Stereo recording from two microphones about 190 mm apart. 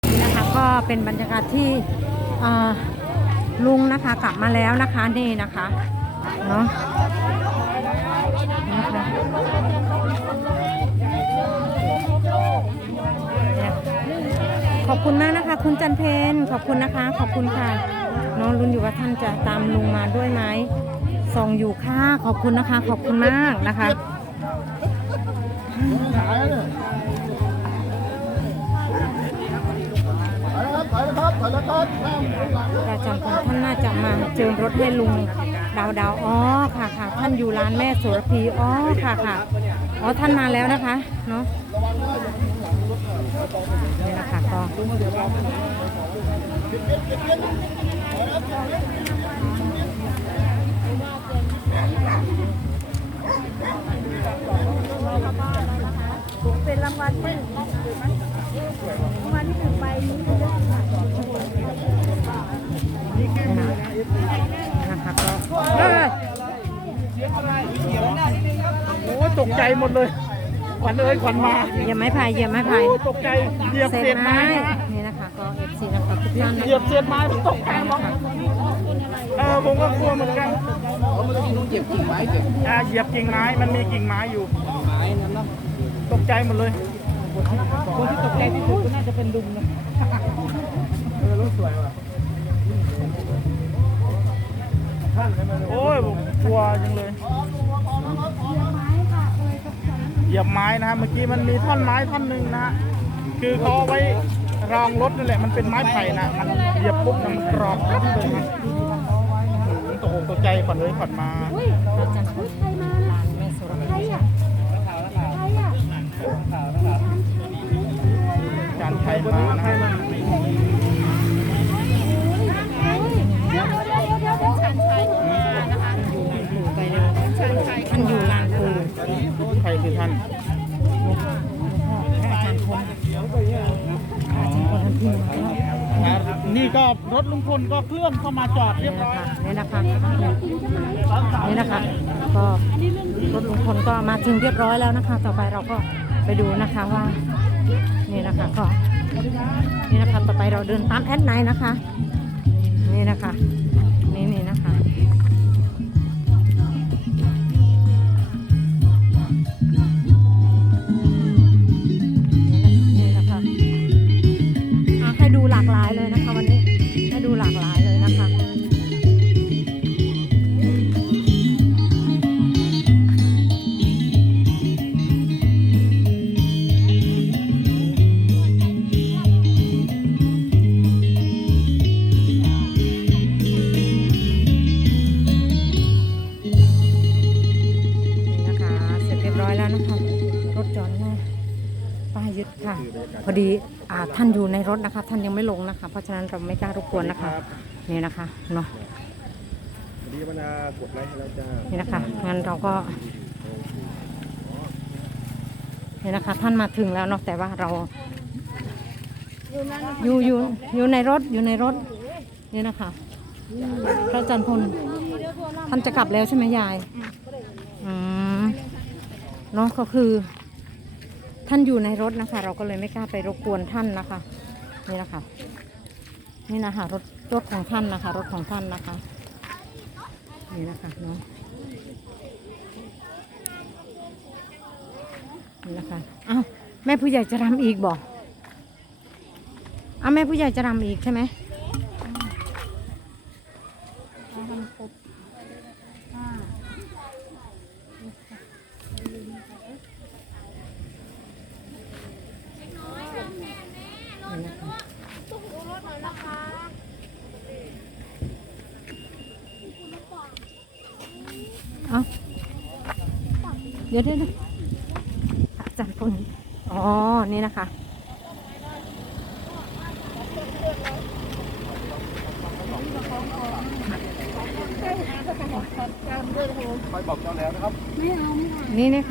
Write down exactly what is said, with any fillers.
นี่นะคะก็เป็นบรรยากาศที่ลุงนะคะกลับมาแล้วนะคะนี่นะคะเนาะนะคะขอบคุณมากนะคะคุณจันเพนขอบคุณนะคะขอบคุณค่ะน้องลุ้นอยู่ว่าท่านจะตามลุงมาด้วยไหมส่องอยู่ค่ะขอบคุณนะคะขอบคุณมากนะคะประจำของท่านน่าจะมาเจิมรถให้ลุงดาวดาวอ๋อค่ะค่ะท่านอยู่ร้านแม่โสระพีอ๋อค่ะค่ะอ๋อท่านมาแล้วนะคะเนาะนี่นะคะก็เป็นรางวัลที่หนึ่งรางวัลที่หนึ่งใบนี้นะคะก็โอ้ตกใจหมดเลยขวัญเอ้ยขวัญมาเหยียบไม้พายเหยียบไม้พายตกใจเหยียบเศษไม้นี่นะคะก็เอฟซีนะคะทุกท่านเหยียบเศษไม้ตกใจมากเออผมก็กลัวเหมือนกันต้องเหยียบกิ่งไม้เก่งอ่าเหยียบกิ่งไม้มันมีกิ่งไม้อยู่ไม้นั่นเนาะตกใจหมดเลยคนที่ตกใจที่สุดก็น่าจะเป็นลุงนะเออรถสวยว่ะโอ้ยกลัวจังเลยเหยียบไม้นะฮะเมื่อกี้มันมีท่อนไม้ท่อนหนึ่งนะฮะคือเขาไว้รองรถนั่นแหละมันเป็นไม้ไผ่นะมันเหยียบปุ๊บมันกรอบครับเลยตกตกใจก่อนเลยก่อนมาจานไทยมานะฮะท่านอยู่ลานปูใครคือท่านอาจารย์พลอาจารย์พลท่านพี่มาแล้วนี่ก็รถลุงพลก็เคลื่อนเข้ามาจอดเรียบร้อยนี่นะคะนี่นะคะก็รถลุงพลก็มาถึงเรียบร้อยแล้วนะคะต่อไปเราก็ไปดูนะคะว่านี่นะคะก็นี่นะคะต่อไปเราเดินตามแอดไนท์นะคะนี่นะคะนี่นี่นะคะให้ดูหลากหลายเลยนะคะวันนี้ให้ดูหลากหลายเลยนะคะค่ะพอดีท่านอยู่ในรถนะคะท่านยังไม่ลงนะคะเพราะฉะนั้นเราไม่กล้ารบกวนนะคะนี่นะคะเนาะนี่นะคะงั้นเราก็นี่นะคะท่านมาถึงแล้วเนาะแต่ว่าเราอยู่อยู่อยู่ในรถอยู่ในรถนี่นะคะพระอาจารย์พลท่านจะกลับแล้วใช่ไหมยายอืมเนาะก็คือท่านอยู่ในรถนะคะเราก็เลยไม่กล้าไปรบกวนท่านนะคะนี่นะคะนี่นะคะรถรถของท่านนะคะรถของท่านนะคะนี่นะคะเนาะนี่นะคะอ้าวแม่ผู้ใหญ่จะรำอีกบอกอ้าวแม่ผู้ใหญ่จะรำอีกใช่ไหมเอาเดี๋ยวเดี๋ยวอาจารย์พลอ๋อนี่นะคะคอยบอกเจ้าแล้วนะครับนี่นี่ค่ะ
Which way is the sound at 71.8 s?
10° right (ahead or behind).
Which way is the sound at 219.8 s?
10° right (ahead or behind).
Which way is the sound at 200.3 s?
60° right (ahead or behind).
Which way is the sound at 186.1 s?
20° left (ahead or behind).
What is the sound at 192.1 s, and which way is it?
A woman's voice, 15° right (ahead or behind).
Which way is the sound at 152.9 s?
10° left (ahead or behind).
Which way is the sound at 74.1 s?
10° right (ahead or behind).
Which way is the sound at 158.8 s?
5° left (ahead or behind).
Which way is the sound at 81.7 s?
25° left (ahead or behind).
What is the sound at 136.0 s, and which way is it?
Vehicle, 65° left (ahead or behind).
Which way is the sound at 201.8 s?
5° right (ahead or behind).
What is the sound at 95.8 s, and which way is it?
Speech, 10° left (ahead or behind).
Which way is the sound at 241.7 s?
10° right (ahead or behind).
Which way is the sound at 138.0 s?
30° left (ahead or behind).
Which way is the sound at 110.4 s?
Centre (ahead or behind).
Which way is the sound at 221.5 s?
25° right (ahead or behind).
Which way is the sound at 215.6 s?
15° right (ahead or behind).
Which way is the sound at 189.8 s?
20° left (ahead or behind).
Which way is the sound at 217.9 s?
Centre (ahead or behind).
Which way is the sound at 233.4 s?
55° right (ahead or behind).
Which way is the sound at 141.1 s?
5° right (ahead or behind).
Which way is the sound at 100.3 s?
10° left (ahead or behind).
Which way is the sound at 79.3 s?
10° left (ahead or behind).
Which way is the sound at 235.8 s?
20° right (ahead or behind).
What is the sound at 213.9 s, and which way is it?
Speech, 55° left (ahead or behind).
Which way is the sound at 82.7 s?
10° left (ahead or behind).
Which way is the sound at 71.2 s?
15° left (ahead or behind).